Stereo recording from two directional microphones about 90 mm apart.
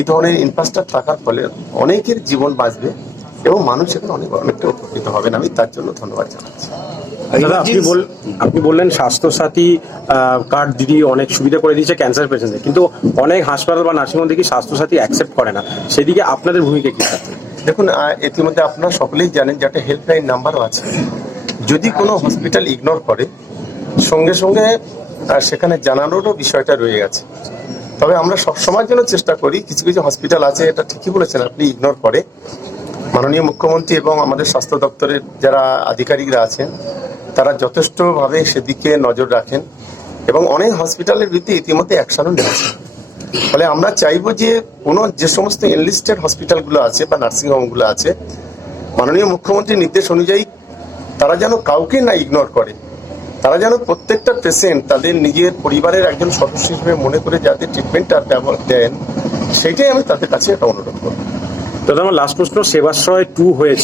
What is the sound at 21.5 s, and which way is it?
A man's voice, 30° left (ahead or behind).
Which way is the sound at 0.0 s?
30° left (ahead or behind).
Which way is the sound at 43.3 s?
30° left (ahead or behind).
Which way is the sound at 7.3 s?
30° left (ahead or behind).